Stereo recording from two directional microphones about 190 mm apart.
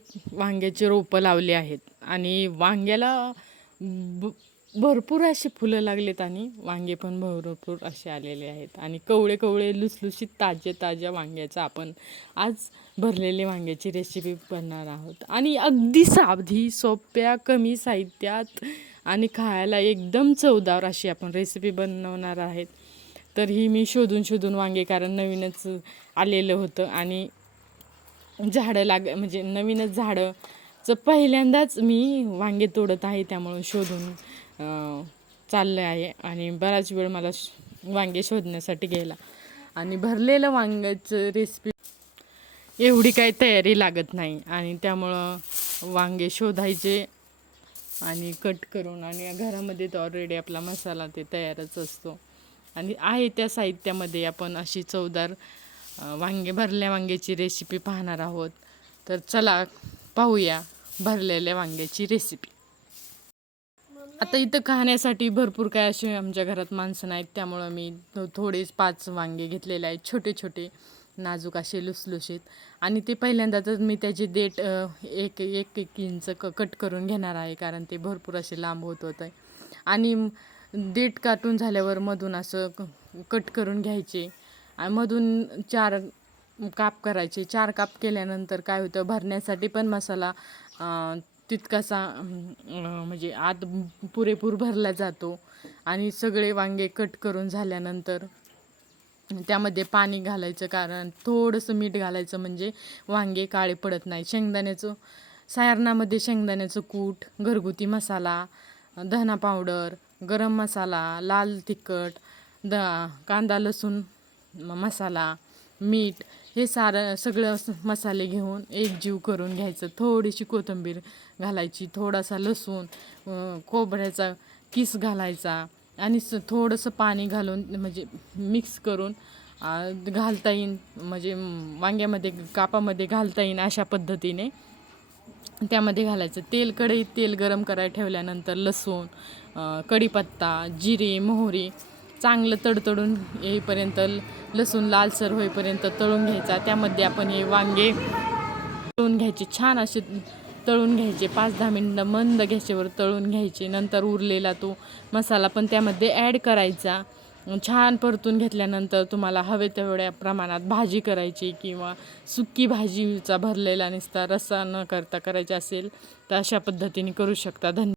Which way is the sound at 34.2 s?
35° right (ahead or behind).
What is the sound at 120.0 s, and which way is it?
Speech, 25° right (ahead or behind).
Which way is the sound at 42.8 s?
45° right (ahead or behind).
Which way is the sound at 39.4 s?
20° right (ahead or behind).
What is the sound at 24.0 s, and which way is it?
Speech, 30° right (ahead or behind).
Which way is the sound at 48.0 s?
40° right (ahead or behind).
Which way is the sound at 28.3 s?
35° right (ahead or behind).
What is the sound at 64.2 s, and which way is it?
Speech, 20° right (ahead or behind).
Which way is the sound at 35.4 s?
35° right (ahead or behind).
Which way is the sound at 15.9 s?
45° right (ahead or behind).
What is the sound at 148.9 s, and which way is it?
A woman's voice, 30° right (ahead or behind).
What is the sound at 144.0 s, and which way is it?
A woman's voice, 25° right (ahead or behind).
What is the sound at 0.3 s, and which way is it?
Speech, 40° right (ahead or behind).